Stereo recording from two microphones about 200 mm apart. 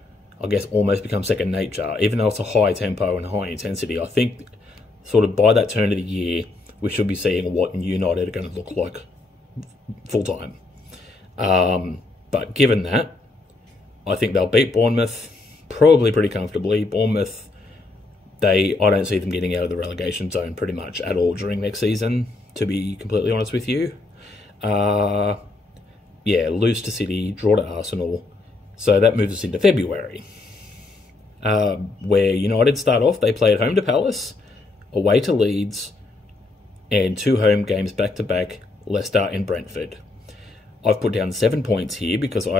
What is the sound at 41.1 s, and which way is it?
Speech, centre (ahead or behind).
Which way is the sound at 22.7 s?
55° left (ahead or behind).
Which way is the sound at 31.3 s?
55° left (ahead or behind).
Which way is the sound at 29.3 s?
5° right (ahead or behind).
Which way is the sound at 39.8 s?
Centre (ahead or behind).